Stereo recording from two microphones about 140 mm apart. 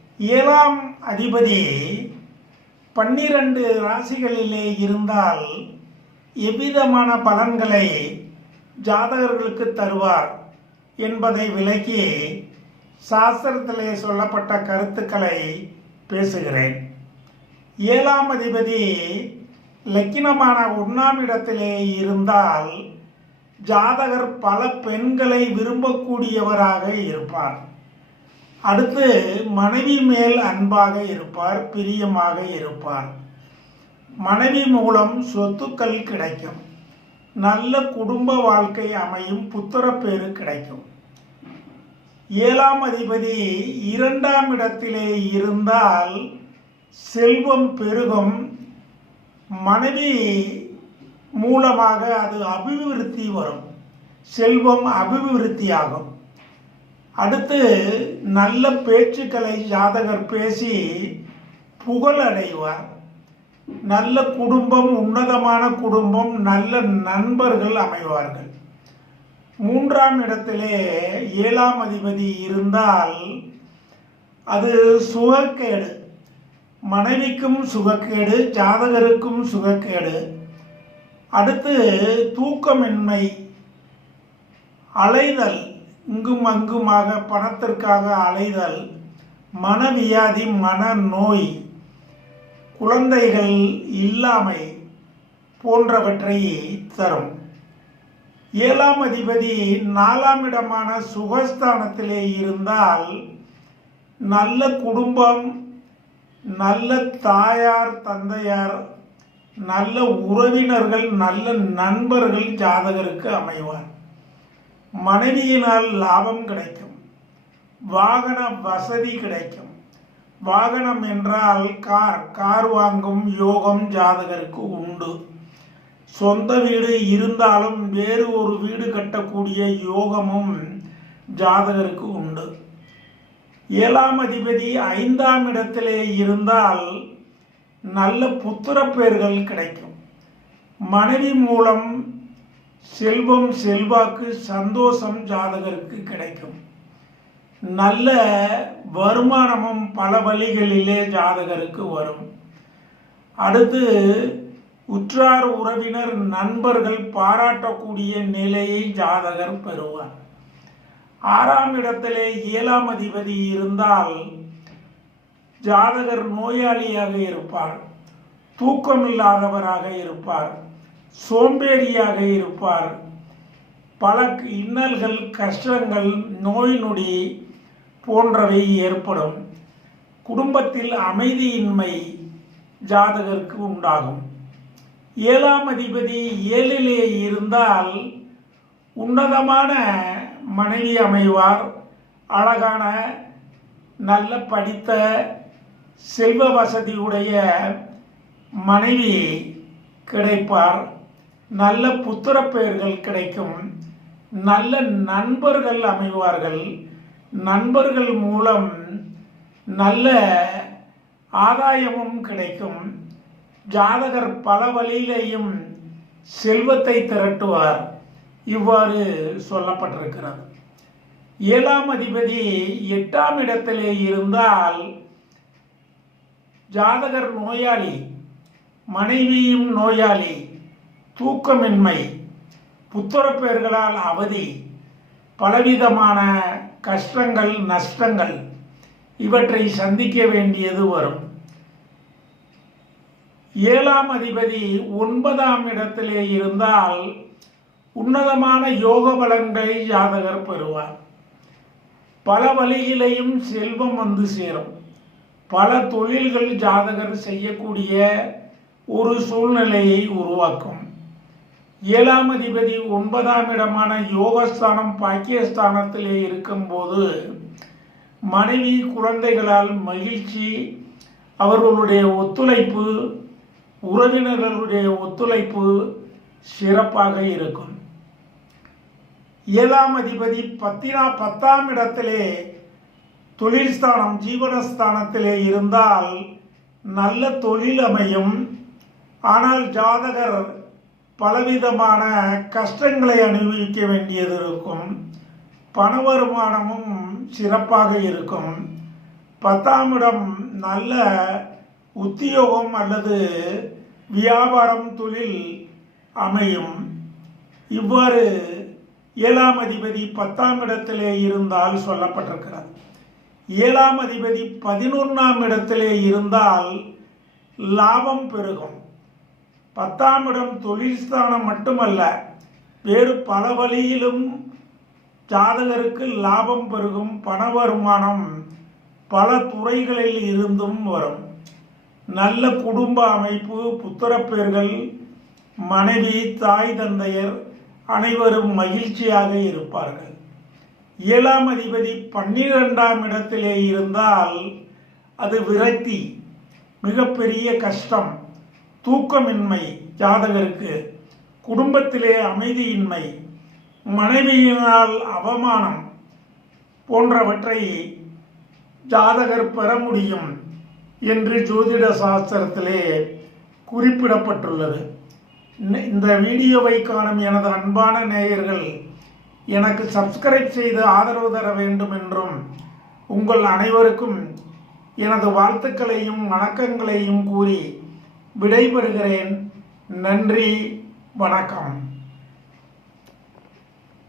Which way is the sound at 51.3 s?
25° right (ahead or behind).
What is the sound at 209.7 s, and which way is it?
Speech, 30° right (ahead or behind).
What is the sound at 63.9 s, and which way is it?
A man's voice, 25° right (ahead or behind).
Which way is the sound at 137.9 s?
25° right (ahead or behind).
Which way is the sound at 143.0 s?
25° right (ahead or behind).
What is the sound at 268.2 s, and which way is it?
A man's voice, 25° right (ahead or behind).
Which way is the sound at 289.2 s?
25° right (ahead or behind).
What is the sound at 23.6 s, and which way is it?
Speech, 25° right (ahead or behind).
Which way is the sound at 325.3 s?
30° right (ahead or behind).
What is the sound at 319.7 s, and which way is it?
Speech, 25° right (ahead or behind).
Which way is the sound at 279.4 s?
25° right (ahead or behind).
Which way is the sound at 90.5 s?
25° right (ahead or behind).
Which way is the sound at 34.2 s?
25° right (ahead or behind).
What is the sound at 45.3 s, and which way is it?
A man's voice, 25° right (ahead or behind).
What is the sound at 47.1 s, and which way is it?
A man's voice, 25° right (ahead or behind).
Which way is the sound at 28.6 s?
30° right (ahead or behind).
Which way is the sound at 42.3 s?
25° right (ahead or behind).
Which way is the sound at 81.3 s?
25° right (ahead or behind).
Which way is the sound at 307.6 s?
25° right (ahead or behind).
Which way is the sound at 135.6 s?
25° right (ahead or behind).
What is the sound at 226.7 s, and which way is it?
A man's voice, 30° right (ahead or behind).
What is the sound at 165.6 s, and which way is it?
A man's voice, 25° right (ahead or behind).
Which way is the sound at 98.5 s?
25° right (ahead or behind).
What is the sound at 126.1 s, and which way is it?
A man's voice, 25° right (ahead or behind).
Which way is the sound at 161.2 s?
30° right (ahead or behind).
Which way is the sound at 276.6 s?
25° right (ahead or behind).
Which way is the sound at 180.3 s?
25° right (ahead or behind).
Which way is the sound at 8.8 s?
25° right (ahead or behind).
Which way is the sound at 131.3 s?
25° right (ahead or behind).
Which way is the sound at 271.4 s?
25° right (ahead or behind).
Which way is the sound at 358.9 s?
30° right (ahead or behind).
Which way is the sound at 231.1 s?
25° right (ahead or behind).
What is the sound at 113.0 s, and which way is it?
A man's voice, 30° right (ahead or behind).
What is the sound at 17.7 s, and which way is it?
A man's voice, 30° right (ahead or behind).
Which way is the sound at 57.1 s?
25° right (ahead or behind).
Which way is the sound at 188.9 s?
25° right (ahead or behind).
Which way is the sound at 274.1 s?
30° right (ahead or behind).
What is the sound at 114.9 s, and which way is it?
A man's voice, 25° right (ahead or behind).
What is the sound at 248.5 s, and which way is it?
A man's voice, 25° right (ahead or behind).